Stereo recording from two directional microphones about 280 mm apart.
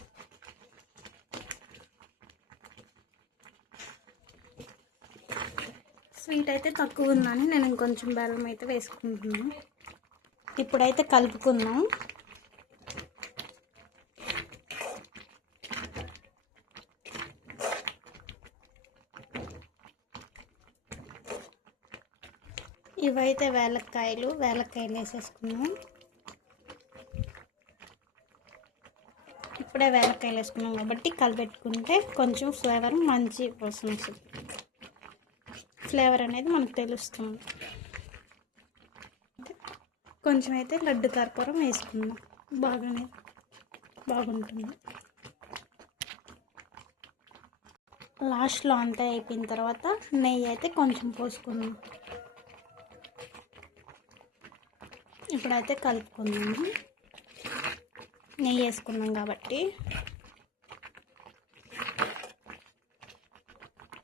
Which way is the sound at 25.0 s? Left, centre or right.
Centre.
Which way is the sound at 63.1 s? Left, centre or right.
Centre.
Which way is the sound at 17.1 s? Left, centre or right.
Centre.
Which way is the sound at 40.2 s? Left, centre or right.
Left.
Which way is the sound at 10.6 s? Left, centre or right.
Left.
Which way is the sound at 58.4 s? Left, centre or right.
Left.